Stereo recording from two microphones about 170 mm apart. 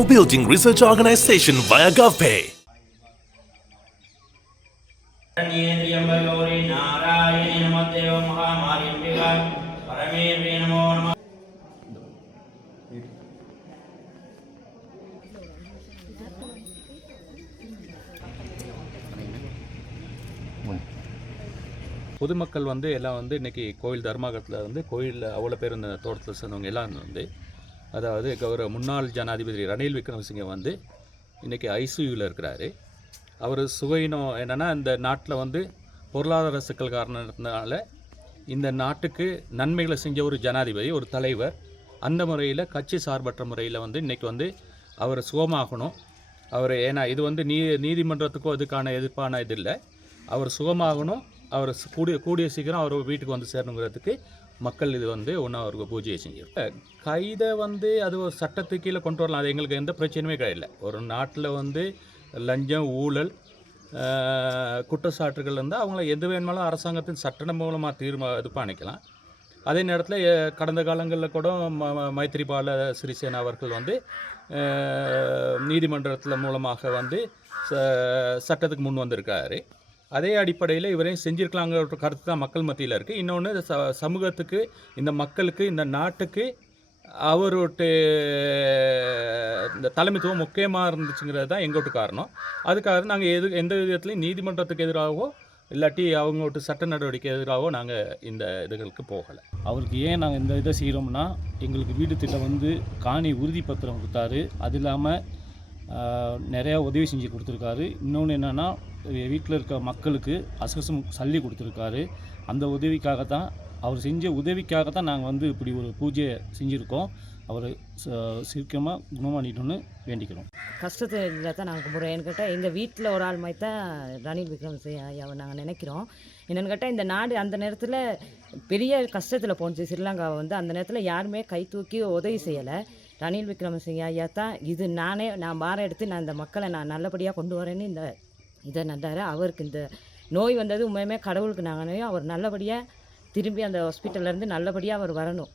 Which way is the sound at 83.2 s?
5° right (ahead or behind).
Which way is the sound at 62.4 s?
Centre (ahead or behind).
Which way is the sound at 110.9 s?
5° right (ahead or behind).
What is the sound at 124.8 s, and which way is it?
Speech, 5° right (ahead or behind).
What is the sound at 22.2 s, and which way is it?
A man's voice, centre (ahead or behind).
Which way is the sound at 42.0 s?
5° right (ahead or behind).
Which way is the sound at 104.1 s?
Centre (ahead or behind).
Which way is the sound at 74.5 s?
Centre (ahead or behind).